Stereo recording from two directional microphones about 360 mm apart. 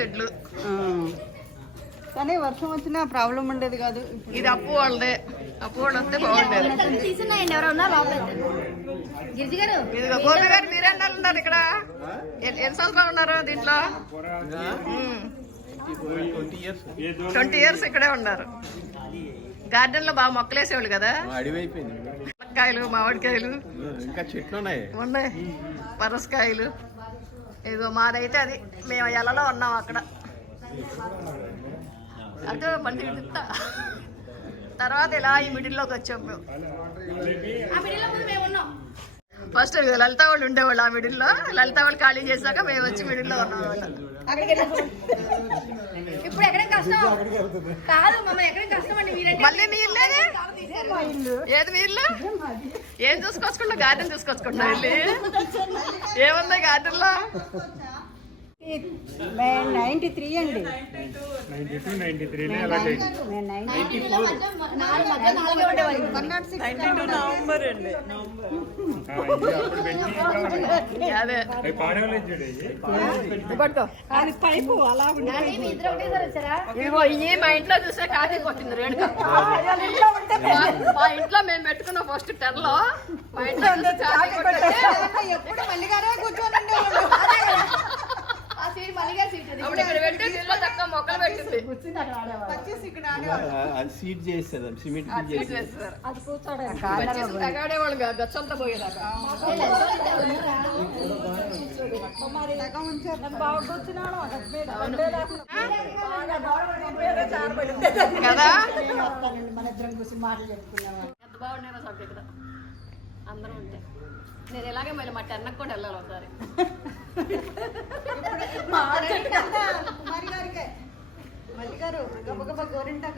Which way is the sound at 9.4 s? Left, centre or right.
Left.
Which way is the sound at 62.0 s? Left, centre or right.
Centre.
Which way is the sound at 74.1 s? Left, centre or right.
Right.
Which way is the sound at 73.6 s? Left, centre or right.
Centre.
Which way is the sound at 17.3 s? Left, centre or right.
Centre.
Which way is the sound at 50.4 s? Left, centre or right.
Left.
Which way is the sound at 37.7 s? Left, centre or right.
Left.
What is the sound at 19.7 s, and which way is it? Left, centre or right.
Speech, centre.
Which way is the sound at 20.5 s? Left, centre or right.
Centre.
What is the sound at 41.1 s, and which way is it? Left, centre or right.
A woman's voice, centre.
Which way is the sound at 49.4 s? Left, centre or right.
Centre.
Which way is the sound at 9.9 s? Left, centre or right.
Centre.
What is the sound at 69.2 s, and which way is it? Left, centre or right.
A woman's voice, centre.